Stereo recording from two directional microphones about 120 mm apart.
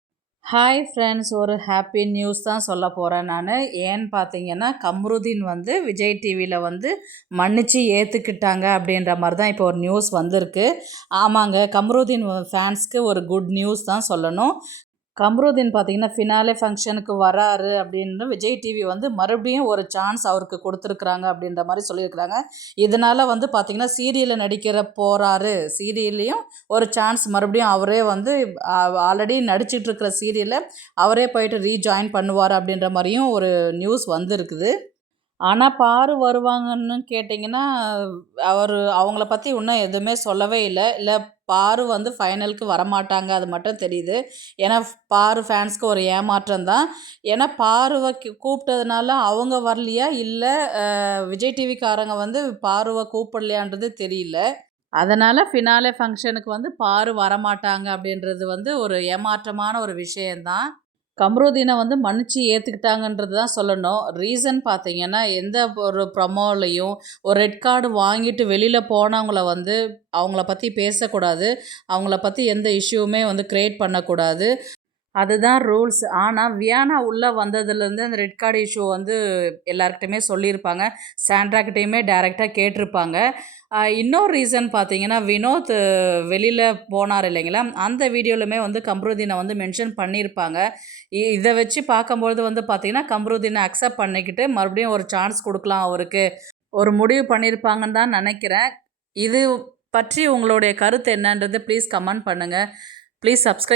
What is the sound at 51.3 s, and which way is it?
Speech, 35° right (ahead or behind).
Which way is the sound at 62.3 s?
40° right (ahead or behind).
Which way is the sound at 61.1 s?
50° right (ahead or behind).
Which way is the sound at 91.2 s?
50° right (ahead or behind).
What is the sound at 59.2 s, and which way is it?
Speech, 45° right (ahead or behind).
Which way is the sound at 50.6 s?
10° right (ahead or behind).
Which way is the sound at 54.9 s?
55° right (ahead or behind).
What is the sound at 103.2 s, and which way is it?
A woman's voice, 55° right (ahead or behind).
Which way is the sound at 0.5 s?
40° right (ahead or behind).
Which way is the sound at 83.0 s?
35° right (ahead or behind).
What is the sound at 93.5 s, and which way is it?
Speech, 45° right (ahead or behind).